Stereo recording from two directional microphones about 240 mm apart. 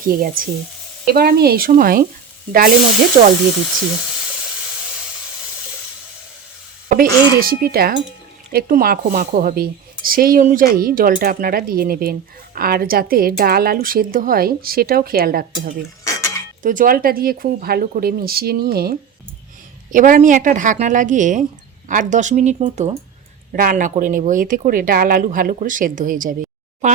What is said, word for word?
শুকিয়ে গেছে। এবার আমি এই সময় ডালের মধ্যে জল দিয়ে দিচ্ছি। তবে এই রেসিপিটা একটু মাখো মাখো হবে, সেই অনুযায়ী জলটা আপনারা দিয়ে নেবেন। আর যাতে ডাল আলু সেদ্ধ হয় সেটাও খেয়াল রাখতে হবে। তো জলটা দিয়ে খুব ভালো করে মিশিয়ে নিয়ে এবার আমি একটা ঢাকনা লাগিয়ে আট দশ মিনিট মতো রান্না করে নেব। এতে করে ডাল আলু ভালো করে সেদ্ধ হয়ে যাবে।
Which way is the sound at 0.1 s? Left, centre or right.
Right.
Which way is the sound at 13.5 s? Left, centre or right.
Right.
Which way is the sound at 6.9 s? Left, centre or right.
Right.